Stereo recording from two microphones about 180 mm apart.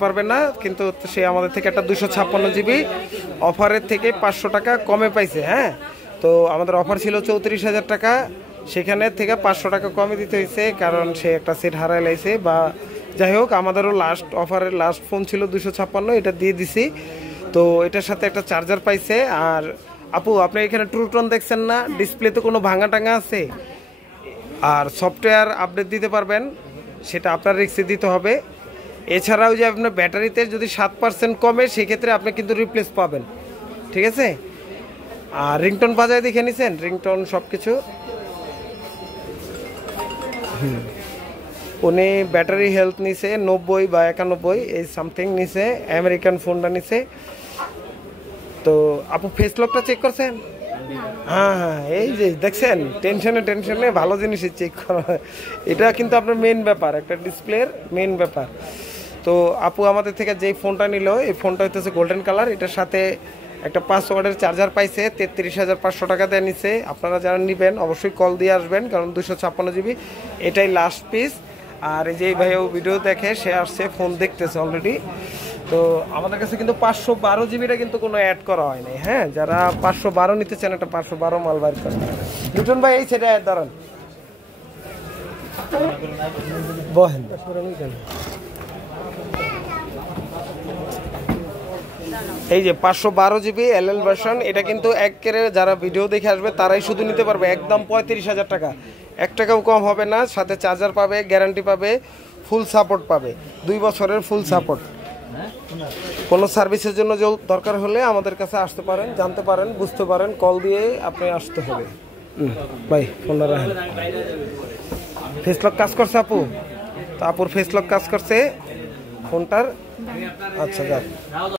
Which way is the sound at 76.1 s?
5° left (ahead or behind).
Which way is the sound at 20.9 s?
15° left (ahead or behind).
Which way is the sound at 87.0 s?
20° right (ahead or behind).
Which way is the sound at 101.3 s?
5° right (ahead or behind).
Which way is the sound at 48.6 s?
5° left (ahead or behind).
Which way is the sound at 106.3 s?
Centre (ahead or behind).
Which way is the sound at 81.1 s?
10° right (ahead or behind).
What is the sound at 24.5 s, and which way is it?
Speech, centre (ahead or behind).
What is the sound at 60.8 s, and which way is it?
Speech, centre (ahead or behind).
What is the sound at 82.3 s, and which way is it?
Speech, 25° right (ahead or behind).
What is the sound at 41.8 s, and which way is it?
Speech, centre (ahead or behind).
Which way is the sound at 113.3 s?
5° left (ahead or behind).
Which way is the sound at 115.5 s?
10° right (ahead or behind).